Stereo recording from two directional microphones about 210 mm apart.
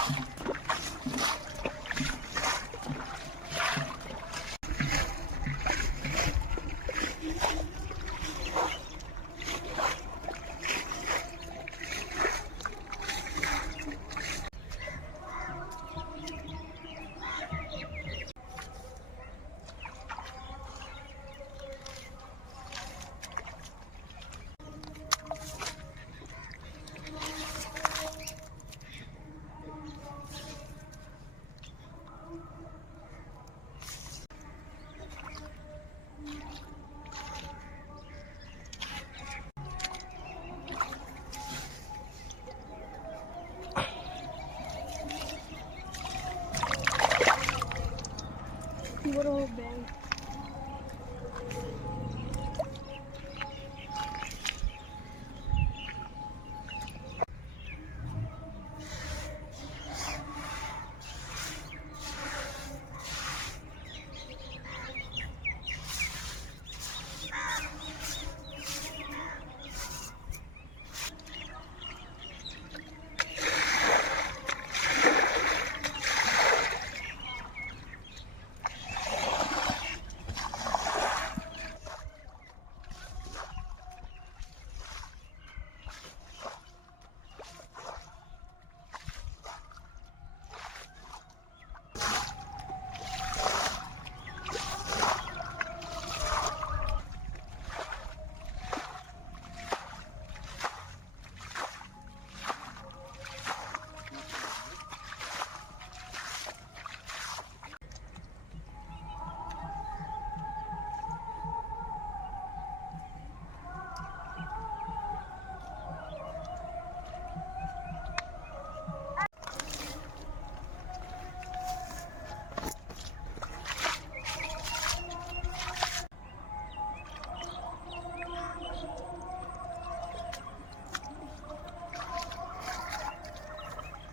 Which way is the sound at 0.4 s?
5° right (ahead or behind).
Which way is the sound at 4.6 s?
45° right (ahead or behind).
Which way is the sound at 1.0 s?
20° right (ahead or behind).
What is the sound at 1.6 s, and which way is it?
Boat, 5° right (ahead or behind).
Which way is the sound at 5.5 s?
45° right (ahead or behind).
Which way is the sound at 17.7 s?
50° left (ahead or behind).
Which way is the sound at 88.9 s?
Centre (ahead or behind).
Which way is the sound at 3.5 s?
5° right (ahead or behind).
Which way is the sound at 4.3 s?
Centre (ahead or behind).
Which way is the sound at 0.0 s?
25° right (ahead or behind).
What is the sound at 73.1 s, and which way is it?
Splash, 55° left (ahead or behind).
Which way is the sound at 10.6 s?
40° right (ahead or behind).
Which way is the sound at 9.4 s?
30° right (ahead or behind).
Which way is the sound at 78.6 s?
35° left (ahead or behind).